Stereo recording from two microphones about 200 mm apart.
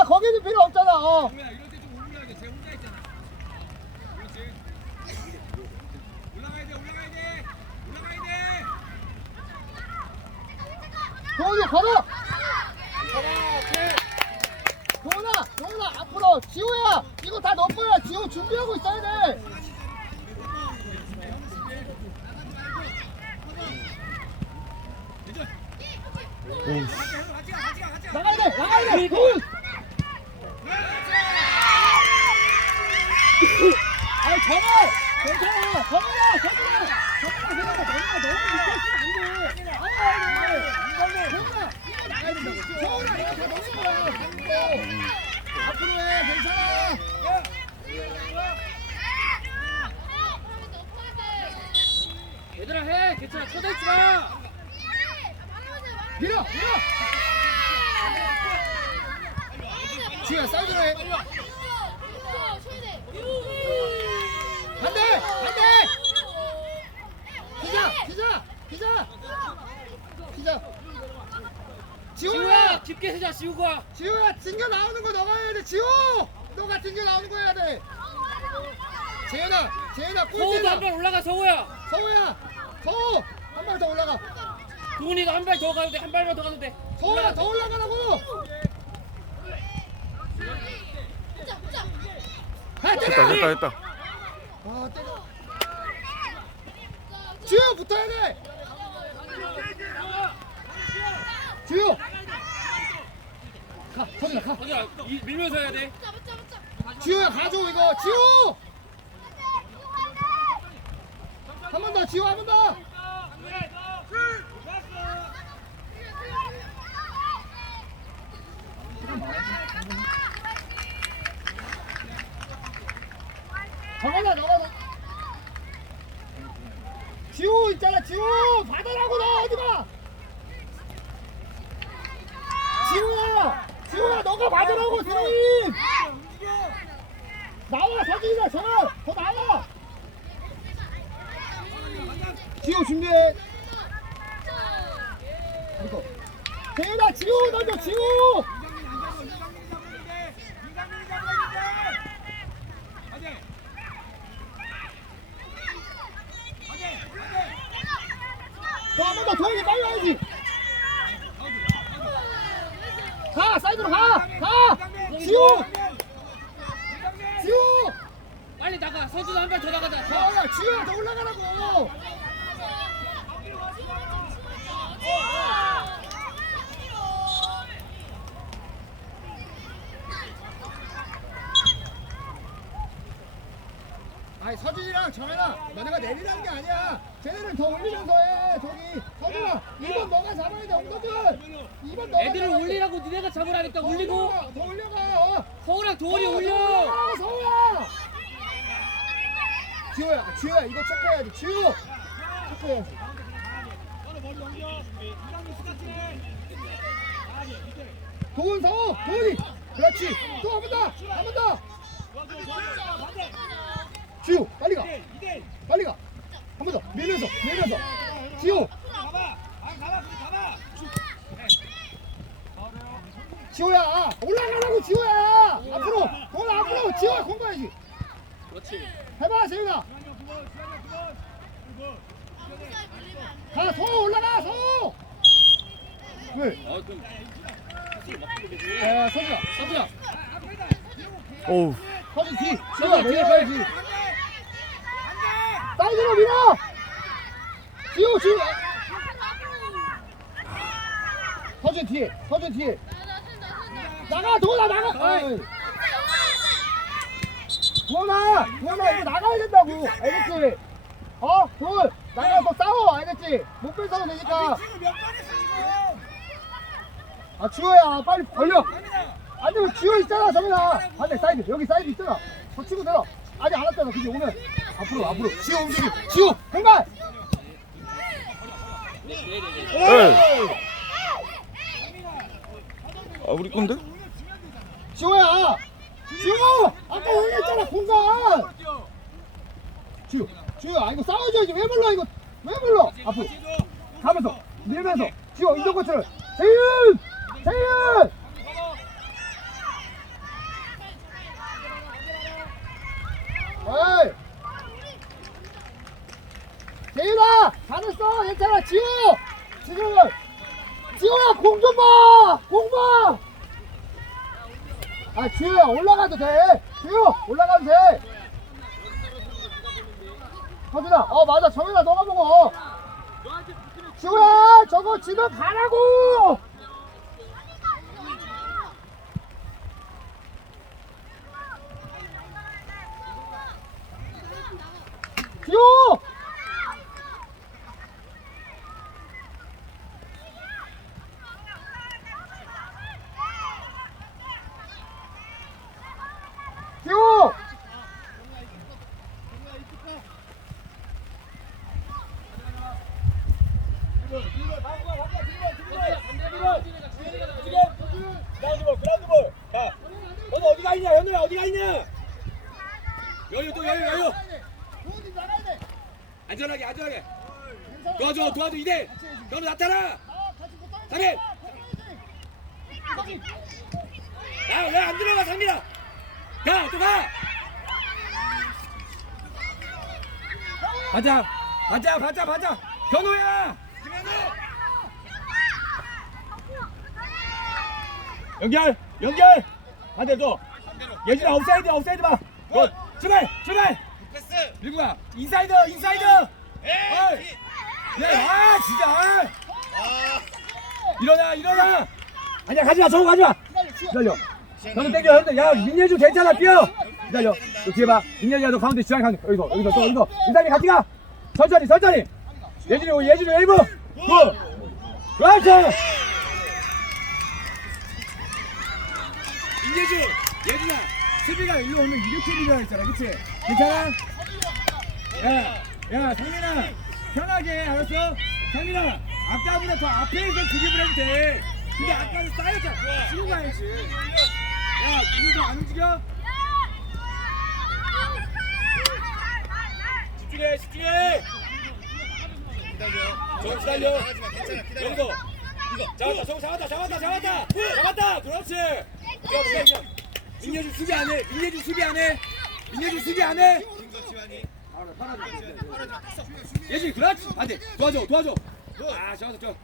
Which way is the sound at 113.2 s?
30° left (ahead or behind).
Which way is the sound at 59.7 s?
30° right (ahead or behind).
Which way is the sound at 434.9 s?
30° left (ahead or behind).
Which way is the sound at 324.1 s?
20° right (ahead or behind).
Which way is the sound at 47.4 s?
45° right (ahead or behind).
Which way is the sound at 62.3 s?
25° right (ahead or behind).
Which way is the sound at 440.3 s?
45° left (ahead or behind).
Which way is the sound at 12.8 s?
60° right (ahead or behind).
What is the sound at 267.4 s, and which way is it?
Speech, 15° right (ahead or behind).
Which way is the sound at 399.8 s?
45° left (ahead or behind).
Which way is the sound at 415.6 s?
40° left (ahead or behind).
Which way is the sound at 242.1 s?
30° right (ahead or behind).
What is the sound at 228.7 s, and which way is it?
Speech, 40° right (ahead or behind).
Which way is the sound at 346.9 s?
5° left (ahead or behind).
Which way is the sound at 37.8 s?
Centre (ahead or behind).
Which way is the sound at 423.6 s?
50° left (ahead or behind).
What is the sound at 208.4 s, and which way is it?
Speech, 55° right (ahead or behind).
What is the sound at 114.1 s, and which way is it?
Run, 20° left (ahead or behind).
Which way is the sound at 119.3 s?
25° left (ahead or behind).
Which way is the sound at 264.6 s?
65° left (ahead or behind).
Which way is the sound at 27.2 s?
55° left (ahead or behind).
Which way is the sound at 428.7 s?
30° left (ahead or behind).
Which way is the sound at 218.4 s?
50° right (ahead or behind).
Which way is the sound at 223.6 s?
45° right (ahead or behind).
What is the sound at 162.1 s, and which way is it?
Vehicle, 60° right (ahead or behind).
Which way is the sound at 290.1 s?
30° right (ahead or behind).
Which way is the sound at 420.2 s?
50° left (ahead or behind).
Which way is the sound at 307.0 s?
20° right (ahead or behind).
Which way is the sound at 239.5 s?
60° right (ahead or behind).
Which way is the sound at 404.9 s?
15° left (ahead or behind).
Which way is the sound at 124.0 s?
45° right (ahead or behind).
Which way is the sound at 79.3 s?
60° right (ahead or behind).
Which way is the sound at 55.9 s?
50° right (ahead or behind).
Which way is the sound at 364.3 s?
55° right (ahead or behind).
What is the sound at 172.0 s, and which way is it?
Run, 35° right (ahead or behind).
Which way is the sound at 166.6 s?
50° left (ahead or behind).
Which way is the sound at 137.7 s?
40° right (ahead or behind).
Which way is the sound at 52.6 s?
60° right (ahead or behind).